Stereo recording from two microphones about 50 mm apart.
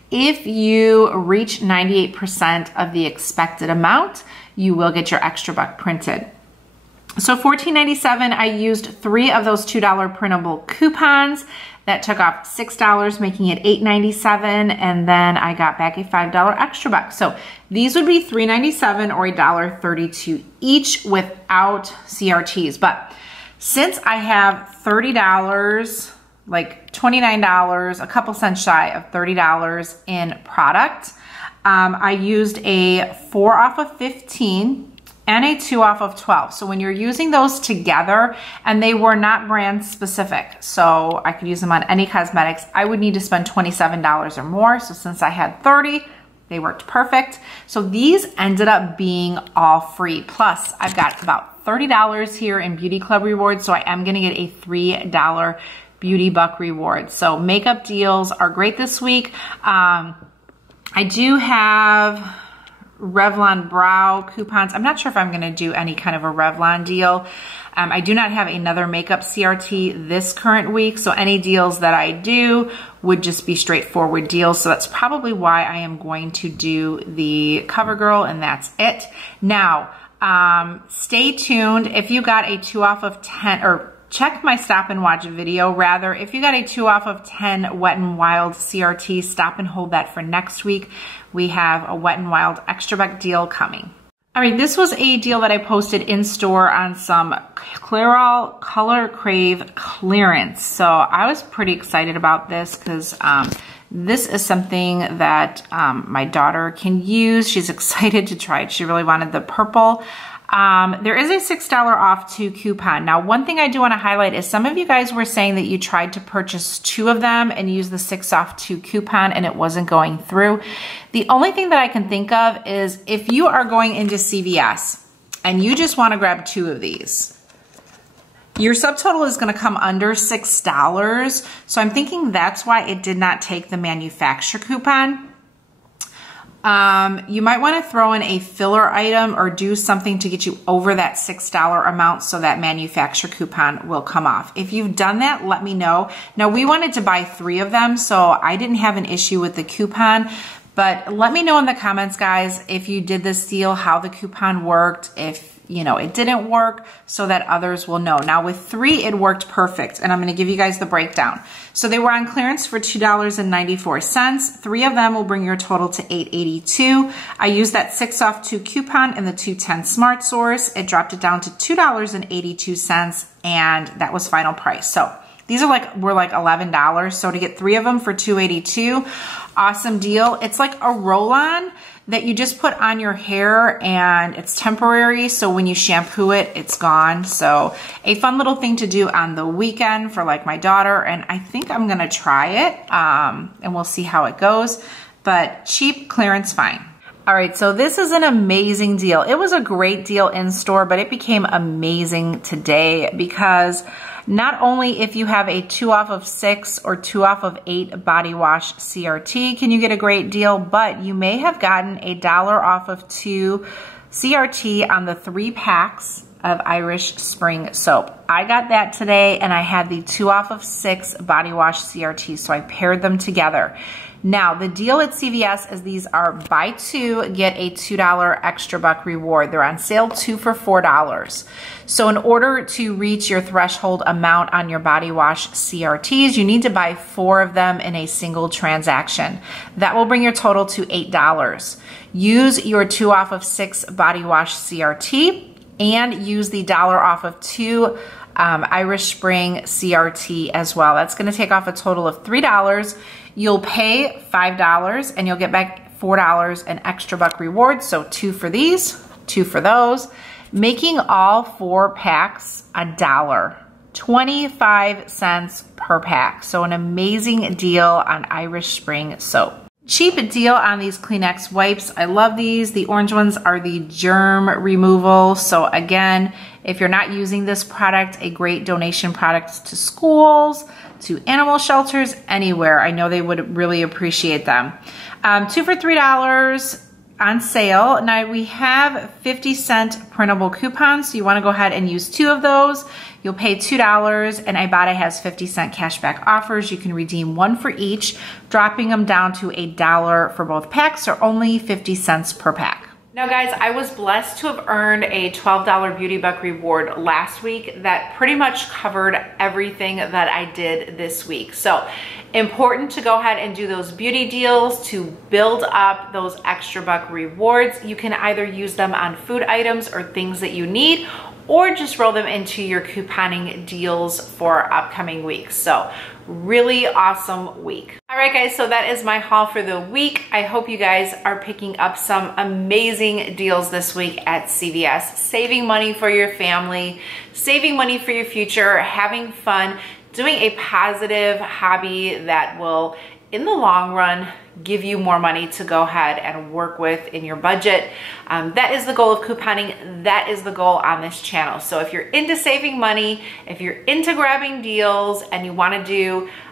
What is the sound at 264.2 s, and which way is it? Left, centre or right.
A woman's voice, right.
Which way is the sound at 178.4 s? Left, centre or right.
Right.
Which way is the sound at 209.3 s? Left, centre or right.
Right.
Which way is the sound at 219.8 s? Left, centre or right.
Right.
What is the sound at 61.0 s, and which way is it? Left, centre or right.
A woman's voice, right.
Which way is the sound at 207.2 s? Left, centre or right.
Centre.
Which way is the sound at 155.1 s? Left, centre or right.
Right.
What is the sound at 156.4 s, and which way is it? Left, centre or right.
Speech, centre.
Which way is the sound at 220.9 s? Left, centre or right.
Right.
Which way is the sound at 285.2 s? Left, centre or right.
Centre.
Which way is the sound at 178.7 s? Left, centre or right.
Right.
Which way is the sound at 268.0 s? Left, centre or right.
Centre.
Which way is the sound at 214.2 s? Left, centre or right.
Right.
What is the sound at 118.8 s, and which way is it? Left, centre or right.
A woman's voice, centre.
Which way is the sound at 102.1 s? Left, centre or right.
Right.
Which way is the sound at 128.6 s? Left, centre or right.
Right.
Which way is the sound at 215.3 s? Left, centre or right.
Right.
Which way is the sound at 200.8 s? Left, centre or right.
Right.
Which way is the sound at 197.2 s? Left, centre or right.
Right.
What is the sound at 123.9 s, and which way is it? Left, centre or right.
A woman's voice, right.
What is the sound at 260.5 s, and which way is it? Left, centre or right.
Speech, right.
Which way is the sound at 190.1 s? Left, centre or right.
Centre.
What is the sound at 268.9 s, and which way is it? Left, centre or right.
Speech, right.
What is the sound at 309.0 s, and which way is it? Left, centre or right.
Speech, centre.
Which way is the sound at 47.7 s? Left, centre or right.
Centre.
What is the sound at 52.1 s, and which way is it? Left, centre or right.
A woman's voice, right.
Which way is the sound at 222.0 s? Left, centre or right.
Right.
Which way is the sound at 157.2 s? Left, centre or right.
Centre.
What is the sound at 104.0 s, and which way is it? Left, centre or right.
A woman's voice, centre.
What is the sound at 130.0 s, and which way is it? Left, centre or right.
A woman's voice, right.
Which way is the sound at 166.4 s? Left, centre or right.
Right.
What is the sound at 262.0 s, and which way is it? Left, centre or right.
A woman's voice, right.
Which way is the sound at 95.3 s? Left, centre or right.
Right.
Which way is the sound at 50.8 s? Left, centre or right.
Centre.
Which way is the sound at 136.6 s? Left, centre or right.
Right.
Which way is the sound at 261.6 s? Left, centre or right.
Centre.